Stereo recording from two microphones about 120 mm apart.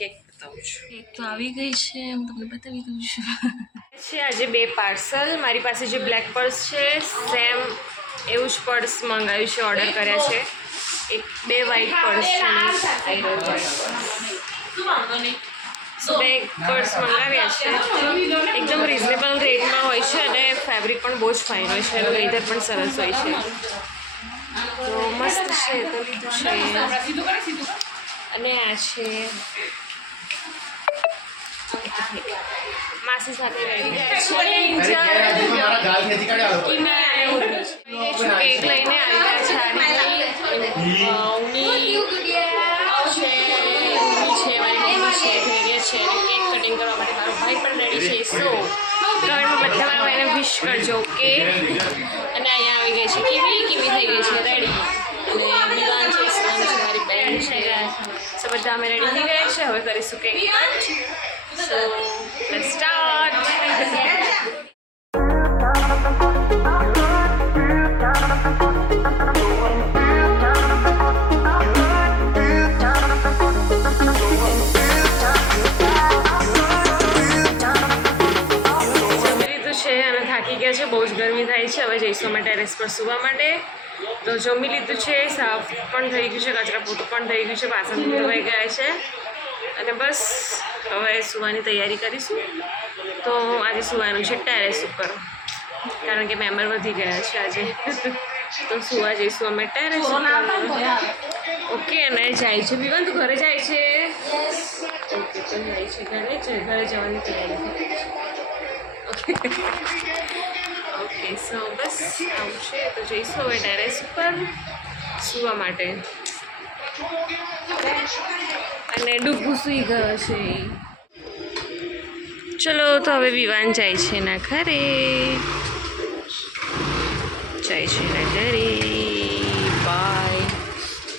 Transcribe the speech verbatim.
Cake બતાવું છું. એક તો આવી ગઈ છે, હું તમને બતાવી દઉં છું. છે આજે બે પાર્સલ. મારી પાસે જે બ્લેક પર્સ છે સેમ એવું જ પર્સ મંગાવ્યું છે, ઓર્ડર કર્યા છે. એક બે વ્હાઈટ પર્સ છે, બે પર્સ મંગાવ્યા છે. એકદમ રિઝનેબલ રેટમાં હોય છે અને ફેબ્રિક પણ બહુ જ ફાઇન હોય છે, લેધર પણ સરસ હોય છે. તો મસ્ત છે, તો લીધું છે. અને આ છે માસી સાથે કેક લઈને આવી ગયા છે. કેક કટિંગ કરવા માટે મારો ભાઈ પણ રેડી છે. સો ઘરમાં બધા મારા ભાઈને વિશ કરજો. ઓકે. અને અહીંયા આવી ગઈ છે કેવી કેવી થઈ ગઈ છે રેડી. અને મિલાન છે, સલામ છે, મારી બેન છે. સો બધા અમે રેડી થઈ ગયા છે. હવે કરીશું cake cut. So let's start. છે બહુ જ ગરમી થાય છે. હવે જઈશું અમે ટેરેસ પર સૂવા માટે. તો જમી લીધું છે, સાફ પણ થઈ ગયું છે, કચરા પોતું પણ થઈ ગયું છે, વાસણ ધોવાઈ ગયા છે. અને બસ હવે સૂવાની તૈયારી કરીશું. તો આજે સૂવાનું છે ટેરેસ ઉપર, કારણ કે મેમ્બર વધી ગયા છે આજે. તો સૂવા જઈશું અમે ટેરેસ ઉપર. ઓકે. અને જાય છે વિવન, તું ઘરે જાય છે? ઓકે. તો જાય છે ઘરે છે, ઘરે જવાની તૈયારી થઈ છે. ઓકે. ઓકે. સો બસ આવું છે. તો જઈશું હવે ટેરેસ ઉપર સૂવા માટે. અને ડૂબું સૂઈ ગયો છે. ચલો તો હવે વિવાન જાય છે એના ઘરે, જાય છે એના ઘરે. બાય.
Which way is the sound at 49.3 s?
15° left (ahead or behind).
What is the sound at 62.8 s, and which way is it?
Speech, 10° left (ahead or behind).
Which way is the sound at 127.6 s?
10° right (ahead or behind).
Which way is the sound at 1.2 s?
Centre (ahead or behind).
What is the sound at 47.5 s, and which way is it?
Speech, 40° left (ahead or behind).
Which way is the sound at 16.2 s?
10° left (ahead or behind).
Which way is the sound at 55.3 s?
35° left (ahead or behind).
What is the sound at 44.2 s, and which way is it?
Chatter, 40° left (ahead or behind).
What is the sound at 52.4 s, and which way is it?
Speech, 50° left (ahead or behind).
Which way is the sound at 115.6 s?
5° left (ahead or behind).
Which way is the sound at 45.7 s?
45° left (ahead or behind).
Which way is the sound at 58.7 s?
15° left (ahead or behind).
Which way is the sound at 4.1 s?
15° left (ahead or behind).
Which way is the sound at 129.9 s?
20° left (ahead or behind).